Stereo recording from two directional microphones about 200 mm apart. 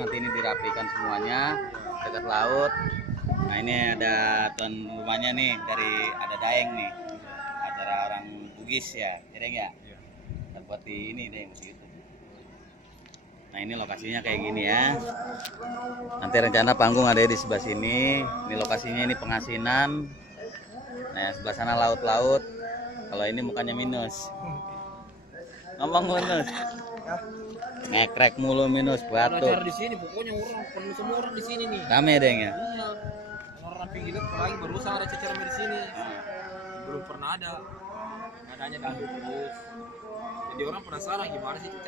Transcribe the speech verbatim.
Nanti ini dirapikan semuanya dekat laut. Nah ini ada tuan rumahnya nih dari ada Daeng nih, acara orang Bugis ya, Daeng ya. Kita buat di ini Daeng gitu. Nah ini lokasinya kayak gini ya. Nanti rencana panggung ada di sebelah sini. Ini lokasinya ini pengasinan. Nah sebelah sana laut-laut. Kalau ini mukanya minus. Ngomong minus. Ngekrek mulu minus batuk. Acara di sini pokoknya orang penuh semua orang di sini nih. Rame Deng ya? Iya. Orang pinggir lagi baru ada cecer di sini. Belum pernah ada. Adanya dangdut terus. Jadi orang penasaran gimana sih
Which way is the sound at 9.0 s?
20° right (ahead or behind).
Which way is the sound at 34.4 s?
25° right (ahead or behind).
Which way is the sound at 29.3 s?
50° right (ahead or behind).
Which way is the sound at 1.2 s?
20° left (ahead or behind).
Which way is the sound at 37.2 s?
15° right (ahead or behind).